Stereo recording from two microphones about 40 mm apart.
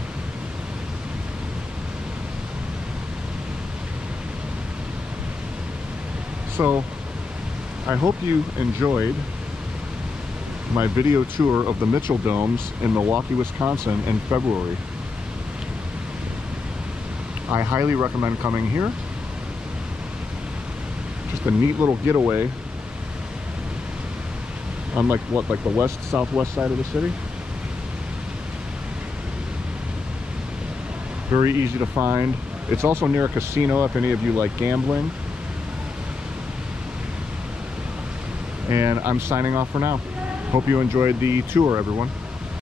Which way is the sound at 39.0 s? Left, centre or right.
Right.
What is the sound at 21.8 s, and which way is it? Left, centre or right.
Speech, right.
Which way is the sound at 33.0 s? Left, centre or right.
Right.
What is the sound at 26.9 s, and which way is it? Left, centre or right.
Speech, right.